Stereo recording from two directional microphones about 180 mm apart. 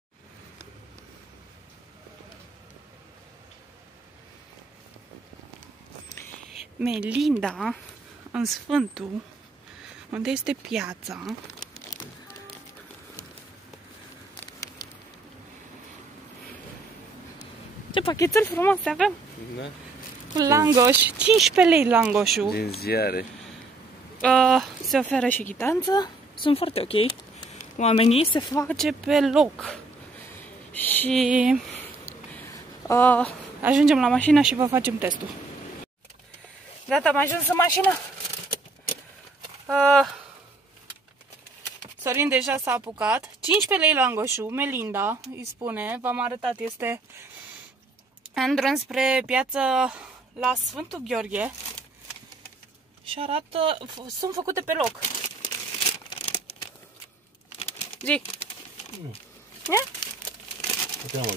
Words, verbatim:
Melinda, în Sfântul, unde este piața, ce pachetel frumos avem! Da. Cu langoș, cincisprezece lei langoșul. Din ziare. Uh, se oferă și chitanță, sunt foarte ok. Oamenii se face pe loc. Și uh, ajungem la mașină și vă facem testul. Gata, am ajuns în mașină. Uh, Sorin deja s-a apucat. cincisprezece lei langoșul, Melinda îi spune, v-am arătat, este în drum spre piață la Sfântul Gheorghe. Și arată, sunt făcute pe loc. Zic. Mm. Ia?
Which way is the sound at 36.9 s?
5° left (ahead or behind).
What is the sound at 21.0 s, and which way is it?
Speech, 5° right (ahead or behind).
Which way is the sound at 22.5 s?
60° left (ahead or behind).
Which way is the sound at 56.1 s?
30° left (ahead or behind).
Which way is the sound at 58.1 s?
5° left (ahead or behind).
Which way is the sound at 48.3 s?
Centre (ahead or behind).